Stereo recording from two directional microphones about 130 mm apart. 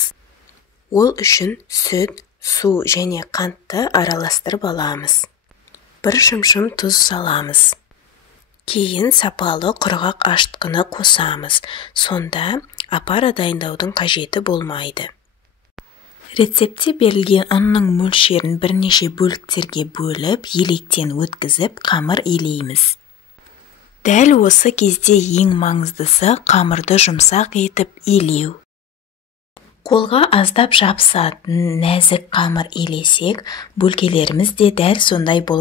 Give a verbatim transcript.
Ол үшін сүт, су және қантты араластырып аламыз. Бір шымшым тұз саламыз. Кейін сапалы құрғақ ашытқыны қосамыз. Сонда апара дайындаудың қажеті болмайды. Рецептте берілген ұнның мөлшерін бірнеше бөліктерге бөліп, електен өткізіп, қамыр илейміз. Дәл осы кезде ең маңыздысы қамырды жұмсақ етіп илеу. Қолға аздап жабысатын нәзік қамыр илесек, бөлкелеріміз де дәл сондай болып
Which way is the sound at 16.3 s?
40° left (ahead or behind).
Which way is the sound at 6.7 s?
30° left (ahead or behind).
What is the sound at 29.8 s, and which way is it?
Speech, 35° left (ahead or behind).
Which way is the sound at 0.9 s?
25° left (ahead or behind).